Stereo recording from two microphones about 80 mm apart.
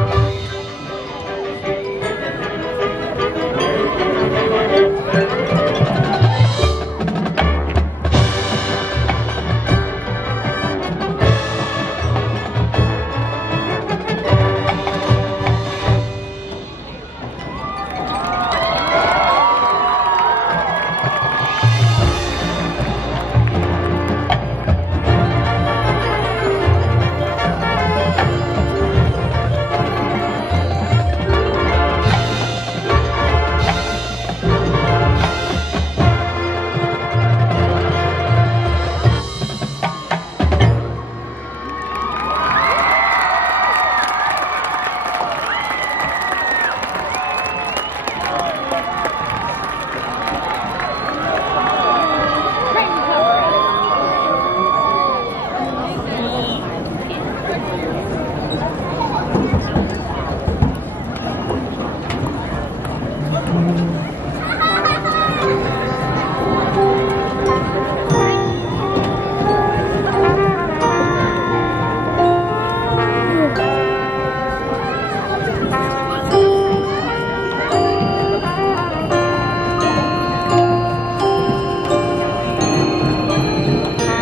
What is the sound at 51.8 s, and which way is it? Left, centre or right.
Run, right.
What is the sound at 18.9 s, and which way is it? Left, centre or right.
Crowd, right.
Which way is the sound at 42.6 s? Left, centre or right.
Right.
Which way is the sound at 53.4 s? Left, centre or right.
Right.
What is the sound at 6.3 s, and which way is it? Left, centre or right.
Music, centre.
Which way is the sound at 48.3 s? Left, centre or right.
Right.